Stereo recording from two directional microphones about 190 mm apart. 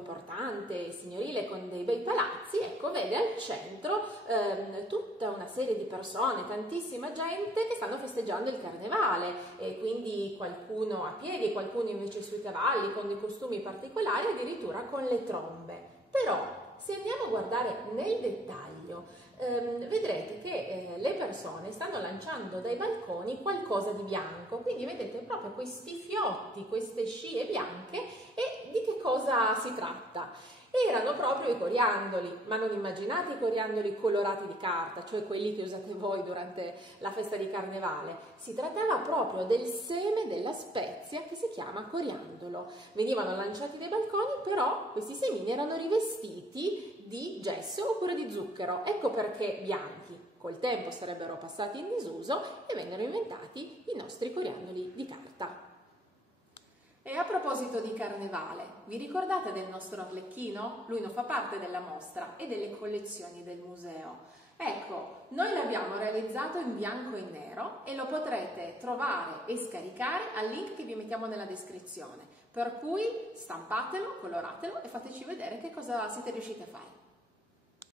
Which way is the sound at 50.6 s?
25° right (ahead or behind).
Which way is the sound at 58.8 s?
5° right (ahead or behind).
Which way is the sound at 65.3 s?
10° right (ahead or behind).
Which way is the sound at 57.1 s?
10° right (ahead or behind).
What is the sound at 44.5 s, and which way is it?
A woman's voice, 20° right (ahead or behind).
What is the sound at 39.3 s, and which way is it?
A woman's voice, 25° right (ahead or behind).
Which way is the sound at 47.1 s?
20° right (ahead or behind).